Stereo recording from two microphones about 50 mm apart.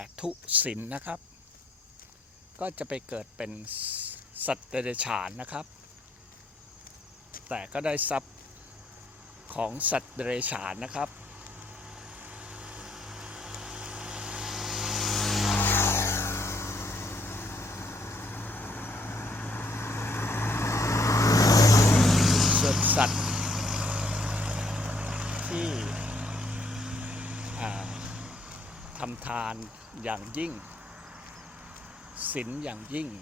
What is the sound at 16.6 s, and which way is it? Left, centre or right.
Vehicle, left.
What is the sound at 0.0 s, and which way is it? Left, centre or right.
Speech, right.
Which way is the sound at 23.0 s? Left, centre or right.
Centre.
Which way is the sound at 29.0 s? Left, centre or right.
Right.